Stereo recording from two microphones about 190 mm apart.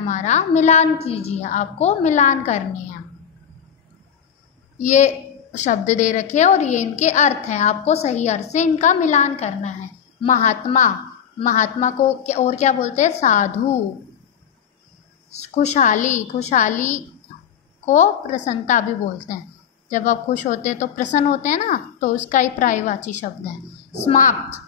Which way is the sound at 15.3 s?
35° left (ahead or behind).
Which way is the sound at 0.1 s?
40° left (ahead or behind).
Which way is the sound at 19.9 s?
40° left (ahead or behind).